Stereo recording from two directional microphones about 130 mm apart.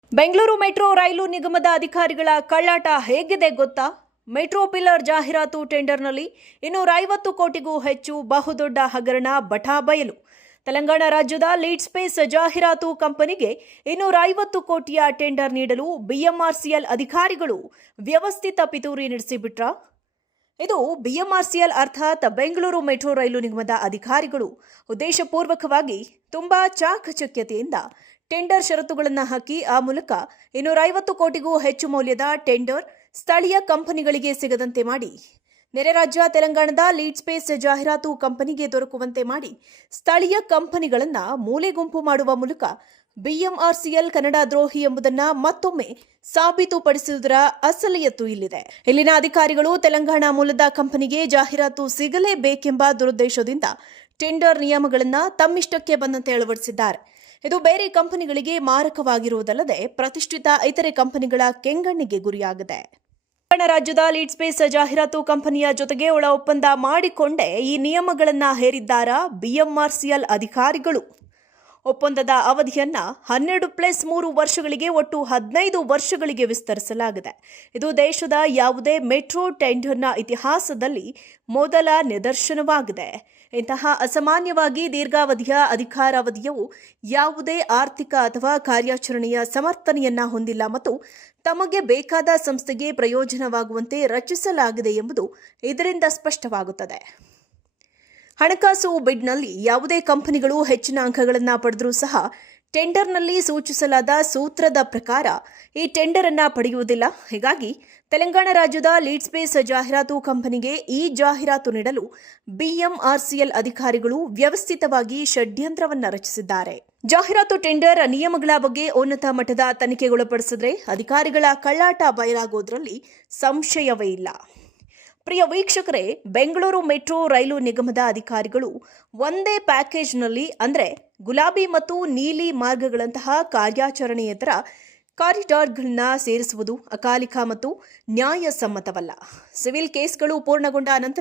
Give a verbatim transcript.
Bengaluru metro ರೈಲು ನಿಗಮದ ಅಧಿಕಾರಿಗಳ ಕಳ್ಳಾಟ ಹೇಗಿದೆ ಗೊತ್ತಾ? ಮೆಟ್ರೋ ಪಿಲ್ಲರ್ ಜಾಹೀರಾತು ಟೆಂಡರ್ನಲ್ಲಿ ಇನ್ನೂರ ಐವತ್ತು ಕೋಟಿಗೂ ಹೆಚ್ಚು ಬಹುದೊಡ್ಡ ಹಗರಣ ಬಟಾ ಬಯಲು. ತೆಲಂಗಾಣ ರಾಜ್ಯದ ಲೀಡ್ ಸ್ಪೇಸ್ ಜಾಹೀರಾತು ಕಂಪನಿಗೆ ಇನ್ನೂರ ಐವತ್ತು ಕೋಟಿಯ ಟೆಂಡರ್ ನೀಡಲು ಬಿಎಂಆರ್ಸಿಎಲ್ ಅಧಿಕಾರಿಗಳು ವ್ಯವಸ್ಥಿತ ಪಿತೂರಿ ನಡೆಸಿಬಿಟ್ರ? ಇದು ಬಿಎಂಆರ್ಸಿಎಲ್ ಅರ್ಥಾತ್ ಬೆಂಗಳೂರು ಮೆಟ್ರೋ ರೈಲು ನಿಗಮದ ಅಧಿಕಾರಿಗಳು ಉದ್ದೇಶಪೂರ್ವಕವಾಗಿ ತುಂಬಾ ಚಾಕಚಕ್ಯತೆಯಿಂದ ಟೆಂಡರ್ ಷರತ್ತುಗಳನ್ನು ಹಾಕಿ ಆ ಮೂಲಕ ಇನ್ನೂರ ಐವತ್ತು ಕೋಟಿಗೂ ಹೆಚ್ಚು ಮೌಲ್ಯದ ಟೆಂಡರ್ ಸ್ಥಳೀಯ ಕಂಪನಿಗಳಿಗೆ ಸಿಗದಂತೆ ಮಾಡಿ, ನೆರೆ ರಾಜ್ಯ ತೆಲಂಗಾಣದ ಲೀಡ್ ಸ್ಪೇಸ್ ಜಾಹೀರಾತು ಕಂಪನಿಗೆ ದೊರಕುವಂತೆ ಮಾಡಿ ಸ್ಥಳೀಯ ಕಂಪನಿಗಳನ್ನು ಮೂಲೆ ಗುಂಪು ಮಾಡುವ ಮೂಲಕ ಬಿಎಂಆರ್ಸಿಎಲ್ ಕನ್ನಡ ದ್ರೋಹಿ ಎಂಬುದನ್ನು ಮತ್ತೊಮ್ಮೆ ಸಾಬೀತುಪಡಿಸುವುದರ ಅಸಲಿಯತ್ತು ಇಲ್ಲಿದೆ. ಇಲ್ಲಿನ ಅಧಿಕಾರಿಗಳು ತೆಲಂಗಾಣ ಮೂಲದ ಕಂಪನಿಗೆ ಜಾಹೀರಾತು ಸಿಗಲೇಬೇಕೆಂಬ ದುರುದ್ದೇಶದಿಂದ ಟೆಂಡರ್ ನಿಯಮಗಳನ್ನು ತಮ್ಮಿಷ್ಟಕ್ಕೆ ಬಂದಂತೆ ಅಳವಡಿಸಿದ್ದಾರೆ. ಇದು ಬೇರೆ ಕಂಪನಿಗಳಿಗೆ ಮಾರಕವಾಗಿರುವುದಲ್ಲದೆ ಪ್ರತಿಷ್ಠಿತ ಇತರೆ ಕಂಪನಿಗಳ ಕೆಂಗಣ್ಣಿಗೆ ಗುರಿಯಾಗಿದೆ. ತೆಲಂಗಾಣ ರಾಜ್ಯದ ಲೀಡ್ ಸ್ಪೇಸ್ ಜಾಹೀರಾತು ಕಂಪನಿಯ ಜೊತೆಗೆ ಒಳ ಒಪ್ಪಂದ ಮಾಡಿಕೊಂಡೇ ಈ ನಿಯಮಗಳನ್ನು ಹೇರಿದ್ದಾರಾ ಬಿಎಂಆರ್ಸಿಎಲ್ ಅಧಿಕಾರಿಗಳು. ಒಪ್ಪಂದದ ಅವಧಿಯನ್ನ ಹನ್ನೆರಡು ಪ್ಲಸ್ ಮೂರು ವರ್ಷಗಳಿಗೆ ಒಟ್ಟು ಹದಿನೈದು ವರ್ಷಗಳಿಗೆ ವಿಸ್ತರಿಸಲಾಗಿದೆ. ಇದು ದೇಶದ ಯಾವುದೇ ಮೆಟ್ರೋ ಟೆಂಡರ್ನ ಇತಿಹಾಸದಲ್ಲಿ ಮೊದಲ ನಿದರ್ಶನವಾಗಿದೆ. ಇಂತಹ ಅಸಾಮಾನ್ಯವಾಗಿ ದೀರ್ಘಾವಧಿಯ ಅಧಿಕಾರಾವಧಿಯು ಯಾವುದೇ ಆರ್ಥಿಕ ಅಥವಾ ಕಾರ್ಯಾಚರಣೆಯ ಸಮರ್ಥನೆಯನ್ನ ಹೊಂದಿಲ್ಲ ಮತ್ತು ತಮಗೆ ಬೇಕಾದ ಸಂಸ್ಥೆಗೆ ಪ್ರಯೋಜನವಾಗುವಂತೆ ರಚಿಸಲಾಗಿದೆ ಎಂಬುದು ಇದರಿಂದ ಸ್ಪಷ್ಟವಾಗುತ್ತದೆ. ಹಣಕಾಸು ಬಿಡ್ನಲ್ಲಿ ಯಾವುದೇ ಕಂಪನಿಗಳು ಹೆಚ್ಚಿನ ಅಂಕಗಳನ್ನು ಪಡೆದರೂ ಸಹ ಟೆಂಡರ್ನಲ್ಲಿ ಸೂಚಿಸಲಾದ ಸೂತ್ರದ ಪ್ರಕಾರ ಈ ಟೆಂಡರ್ ಅನ್ನು ಪಡೆಯುವುದಿಲ್ಲ. ಹೀಗಾಗಿ ತೆಲಂಗಾಣ ರಾಜ್ಯದ ಲೀಡ್ ಸ್ಪೇಸ್ ಜಾಹೀರಾತು ಕಂಪನಿಗೆ ಈ ಜಾಹೀರಾತು ನೀಡಲು ಬಿಎಂಆರ್ಸಿಎಲ್ ಅಧಿಕಾರಿಗಳು ವ್ಯವಸ್ಥಿತವಾಗಿ ಷಡ್ಯಂತ್ರವನ್ನು ರಚಿಸಿದ್ದಾರೆ. ಜಾಹೀರಾತು ಟೆಂಡರ್ ನಿಯಮಗಳ ಬಗ್ಗೆ ಉನ್ನತ ಮಟ್ಟದ ತನಿಖೆಗೊಳಪಡಿಸಿದ್ರೆ ಅಧಿಕಾರಿಗಳ ಕಳ್ಳಾಟ ಬಯಲಾಗುವುದರಲ್ಲಿ ಸಂಶಯವೇ ಇಲ್ಲ. ಪ್ರಿಯ ವೀಕ್ಷಕರೇ, ಬೆಂಗಳೂರು ಮೆಟ್ರೋ ರೈಲು ನಿಗಮದ ಅಧಿಕಾರಿಗಳು ಒಂದೇ ಪ್ಯಾಕೇಜ್ನಲ್ಲಿ ಅಂದರೆ ಗುಲಾಬಿ ಮತ್ತು ನೀಲಿ ಮಾರ್ಗಗಳಂತಹ ಕಾರ್ಯಾಚರಣೆಯೇತರ ಕಾರಿಡಾರ್ಗಳನ್ನ ಸೇರಿಸುವುದು ಅಕಾಲಿಕ ಮತ್ತು ನ್ಯಾಯಸಮ್ಮತವಲ್ಲ. ಸಿವಿಲ್ ಕೇಸ್ಗಳು ಪೂರ್ಣಗೊಂಡ ನಂತರ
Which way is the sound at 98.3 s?
25° right (ahead or behind).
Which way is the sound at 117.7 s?
15° right (ahead or behind).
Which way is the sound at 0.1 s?
Centre (ahead or behind).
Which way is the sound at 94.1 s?
20° right (ahead or behind).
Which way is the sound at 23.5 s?
20° right (ahead or behind).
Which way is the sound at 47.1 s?
35° right (ahead or behind).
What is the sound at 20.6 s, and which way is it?
A woman's voice, 30° right (ahead or behind).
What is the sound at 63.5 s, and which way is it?
A woman's voice, 5° right (ahead or behind).